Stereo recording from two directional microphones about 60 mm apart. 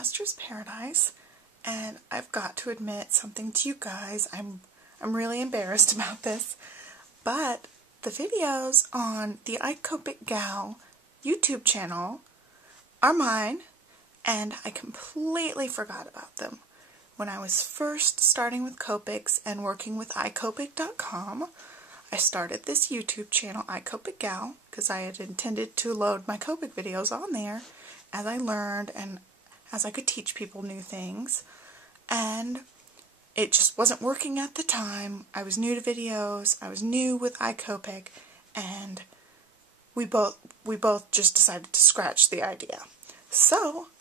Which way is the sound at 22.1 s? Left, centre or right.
Right.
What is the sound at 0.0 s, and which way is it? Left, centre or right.
A woman's voice, right.